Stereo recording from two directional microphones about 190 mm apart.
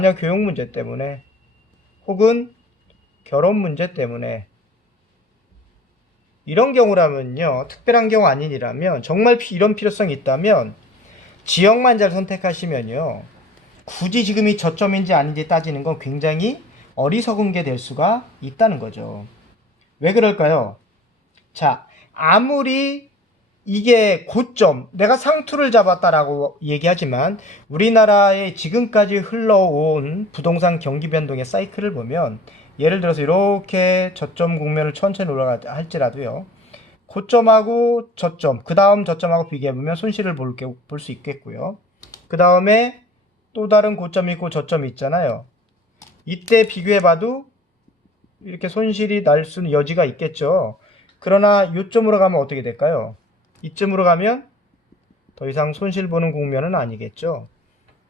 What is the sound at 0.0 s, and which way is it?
Speech, 35° left (ahead or behind).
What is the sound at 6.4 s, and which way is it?
Speech, 35° left (ahead or behind).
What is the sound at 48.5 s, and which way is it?
Speech, 35° left (ahead or behind).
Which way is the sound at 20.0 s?
35° left (ahead or behind).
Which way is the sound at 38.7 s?
30° left (ahead or behind).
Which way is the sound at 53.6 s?
40° left (ahead or behind).